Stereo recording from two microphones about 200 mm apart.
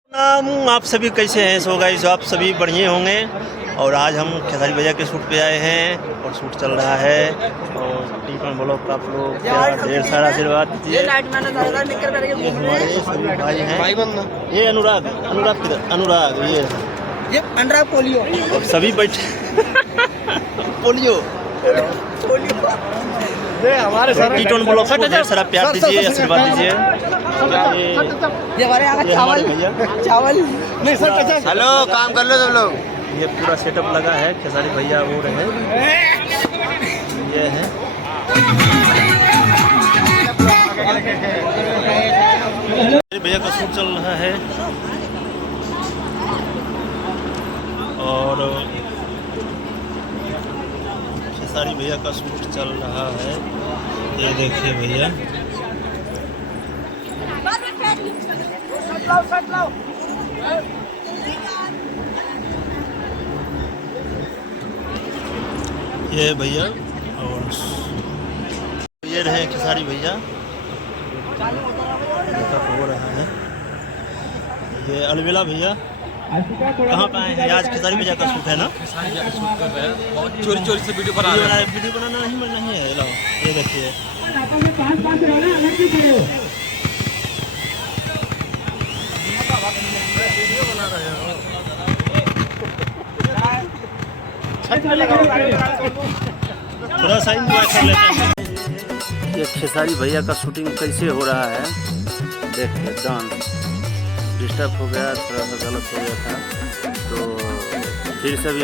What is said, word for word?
नाम आप सभी कैसे हैं? सो गाइस आप सभी बढ़िया होंगे। और आज हम खेसारी भैया के शूट पे आए हैं और शूट चल रहा है और टीपन ब्लॉग का आप लोग ढेर सारा आशीर्वाद दीजिए। हमारे सभी भाई हैं। ये अनुराग अनुराग किधर? अनुराग ये ये अनुराग पोलियो और सभी बैठे पोलियो पोलियो हमारे सारे टीटोन ब्लॉग को ढेर सारा प्यार दीजिए, आशीर्वाद दीजिए। ये हमारे यहाँ का चावल चावल नहीं सर। हेलो काम कर लो सब लोग। ये पूरा सेटअप लगा है, खेसारी भैया हो रहे हैं। ये है भैया का शूट चल रहा है और खेसारी भैया का शूट चल रहा है। ये देखिए भैया ये भैया और ये रहे खेसारी भैया हो रहा है। ये अलविला भैया कहाँ पे आए हैं? आज खेसारी भैया का शूट है ना? खेसारी भैया का शूट कर रहे हैं। बहुत चोरी चोरी से वीडियो बना रहे हैं। वीडियो बनाना नहीं बनना ही है। लाओ ये देखिए थोड़ा सा इंजॉय कर लेते हैं। ये खेसारी भैया का शूटिंग कैसे हो रहा है देखिए। डांस डिस्टर्ब हो गया, थोड़ा सा गलत हो गया था तो फिर से भी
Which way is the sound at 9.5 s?
10° left (ahead or behind).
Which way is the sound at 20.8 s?
20° right (ahead or behind).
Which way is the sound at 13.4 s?
5° right (ahead or behind).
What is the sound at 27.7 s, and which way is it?
Speech, 25° right (ahead or behind).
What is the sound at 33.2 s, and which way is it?
Speech, 15° right (ahead or behind).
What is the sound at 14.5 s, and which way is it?
Speech, 25° right (ahead or behind).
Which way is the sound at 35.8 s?
55° left (ahead or behind).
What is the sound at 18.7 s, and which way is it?
Speech, 5° left (ahead or behind).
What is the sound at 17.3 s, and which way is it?
Speech, 65° left (ahead or behind).